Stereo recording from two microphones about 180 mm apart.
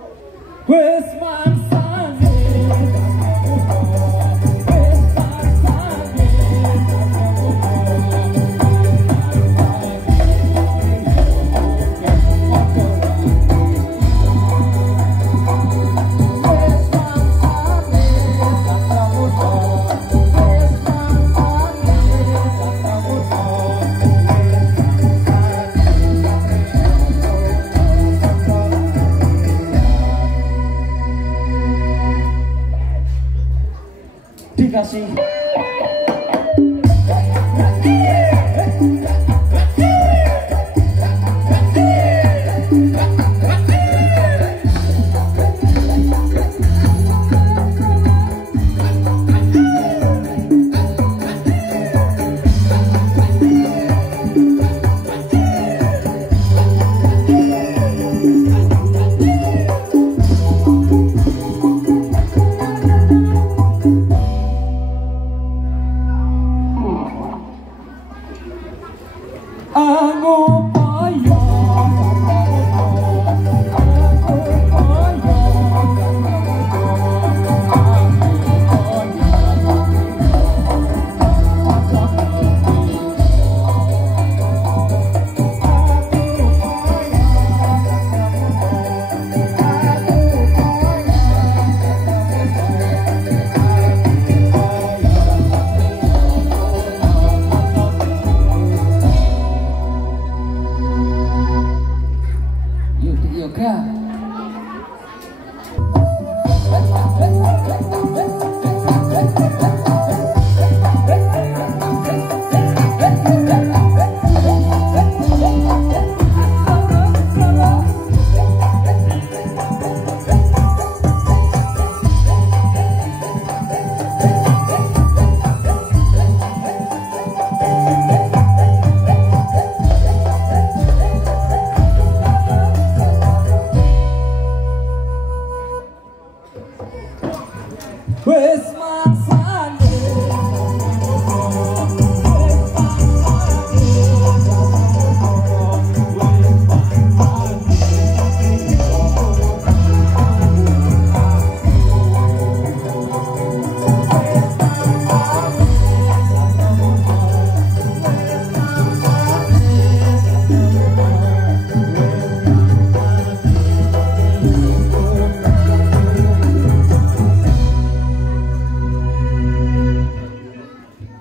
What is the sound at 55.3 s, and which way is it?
Music, 65° right (ahead or behind).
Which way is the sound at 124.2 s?
25° right (ahead or behind).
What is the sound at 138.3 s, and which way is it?
Music, 20° right (ahead or behind).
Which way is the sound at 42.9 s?
50° right (ahead or behind).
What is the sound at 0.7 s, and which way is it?
Music, 45° right (ahead or behind).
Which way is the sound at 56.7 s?
50° right (ahead or behind).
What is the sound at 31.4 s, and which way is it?
Music, 50° right (ahead or behind).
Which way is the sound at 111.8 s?
10° right (ahead or behind).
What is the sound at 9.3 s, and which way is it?
Music, 40° right (ahead or behind).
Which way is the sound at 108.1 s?
30° right (ahead or behind).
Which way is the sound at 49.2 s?
75° right (ahead or behind).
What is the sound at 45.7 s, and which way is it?
Music, 70° right (ahead or behind).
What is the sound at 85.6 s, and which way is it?
Music, 35° right (ahead or behind).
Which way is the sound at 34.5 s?
45° right (ahead or behind).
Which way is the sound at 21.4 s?
30° right (ahead or behind).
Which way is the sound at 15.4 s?
30° right (ahead or behind).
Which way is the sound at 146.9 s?
Centre (ahead or behind).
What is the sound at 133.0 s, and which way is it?
Music, 20° right (ahead or behind).